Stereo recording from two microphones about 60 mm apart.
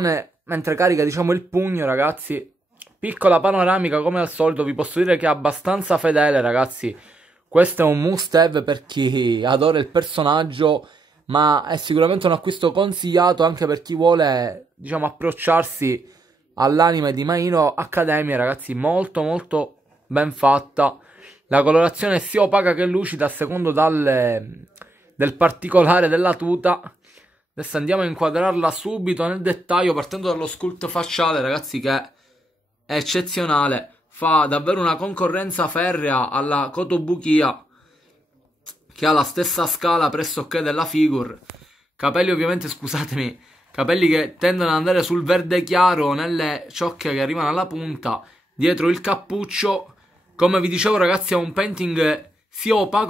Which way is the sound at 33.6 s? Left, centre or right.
Left.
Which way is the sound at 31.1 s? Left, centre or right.
Centre.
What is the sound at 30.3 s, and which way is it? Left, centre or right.
Speech, centre.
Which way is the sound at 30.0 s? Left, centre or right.
Centre.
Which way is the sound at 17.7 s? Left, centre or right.
Right.